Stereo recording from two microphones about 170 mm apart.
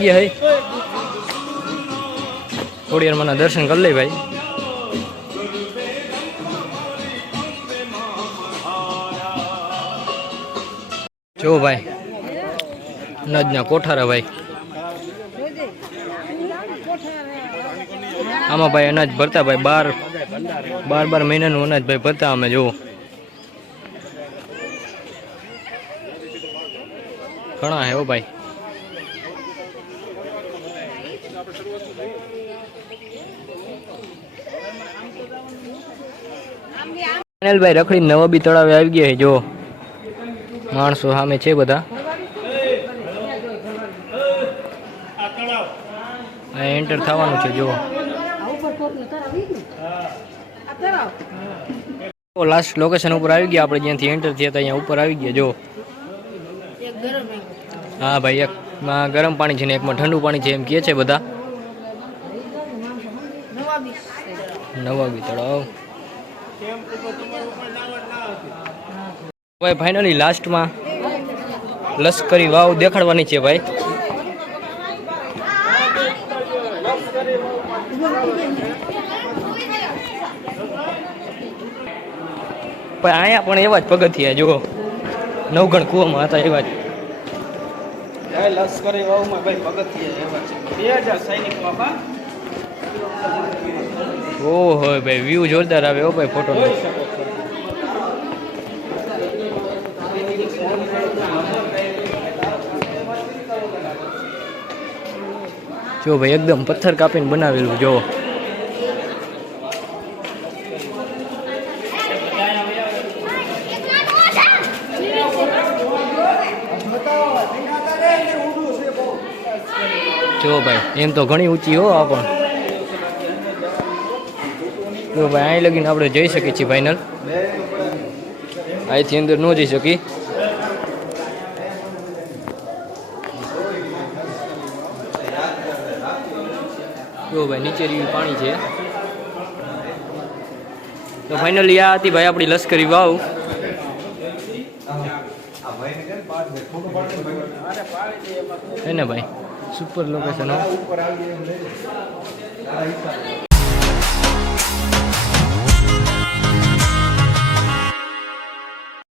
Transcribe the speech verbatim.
થોડી વાર મને દર્શન કરી લઈ ભાઈ. જો ભાઈ નજના કોઠારા ભાઈ, આમાં ભાઈ અનાજ ભરતા ભાઈ, બાર બાર બાર મહિનાનું અનાજ ભાઈ ભરતા અમે. જુઓ ઘણા હે ભાઈ. ભાઈ રખડી નવાબી તળાવે આવી ગયા છે. જો માણસો સામે છે બધા. એન્ટર થવાનું છે. જો લાસ્ટ લોકેશન ઉપર આવી ગયા આપણે, જ્યાંથી એન્ટર થયા હતા અહીંયા ઉપર આવી ગયા. જો હા ભાઈ, એકમાં ગરમ પાણી છે ને એકમાં ઠંડુ પાણી છે એમ કહે છે બધા. નવાબી તળાવ ભાઈ. ફાઇનલી લાસ્ટમાં લશ્કરી વાવ દેખાડવાની છે ભાઈ. અહીંયા પણ એવા જ પગથિયા જો નવગણ કુવામાં હતા એવા જ લશ્કરી વાવમાં ભાઈ પગથિયા એવા છે. બે હજાર સૈનિક બાપા. ઓહો ભાઈ વ્યૂ જોરદાર આવે હો ભાઈ. ફોટો જો ભાઈ એકદમ પથ્થર કાપીને બનાવેલું. જો જો ભાઈ એમ તો ઘણી ઊંચી હો આ પણ. જો ભાઈ અહીં લગીને આપણે જઈ શકીએ છીએ ફાઇનલ. અહીંથી અંદર ન જઈ શકી. જો ભાઈ નીચે રહ્યું પાણી છે. તો ફાઇનલી આ હતી ભાઈ આપણી લશ્કરી વાવ. હે ને ભાઈ સુપર લોકેશન.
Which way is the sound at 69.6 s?
Centre (ahead or behind).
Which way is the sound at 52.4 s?
10° left (ahead or behind).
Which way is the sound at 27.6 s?
5° right (ahead or behind).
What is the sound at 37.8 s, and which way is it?
Speech, 10° left (ahead or behind).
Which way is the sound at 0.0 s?
Centre (ahead or behind).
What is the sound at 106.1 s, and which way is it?
A man's voice, 15° right (ahead or behind).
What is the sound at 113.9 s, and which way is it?
Children playing, 50° right (ahead or behind).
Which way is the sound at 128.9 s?
5° left (ahead or behind).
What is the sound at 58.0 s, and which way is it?
A man's voice, 5° left (ahead or behind).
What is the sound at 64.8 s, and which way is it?
Speech, centre (ahead or behind).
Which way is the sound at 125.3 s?
5° right (ahead or behind).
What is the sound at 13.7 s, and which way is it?
A man's voice, centre (ahead or behind).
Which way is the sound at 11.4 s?
Centre (ahead or behind).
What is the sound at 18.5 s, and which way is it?
A man's voice, 5° right (ahead or behind).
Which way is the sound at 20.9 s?
15° right (ahead or behind).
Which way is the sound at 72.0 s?
5° right (ahead or behind).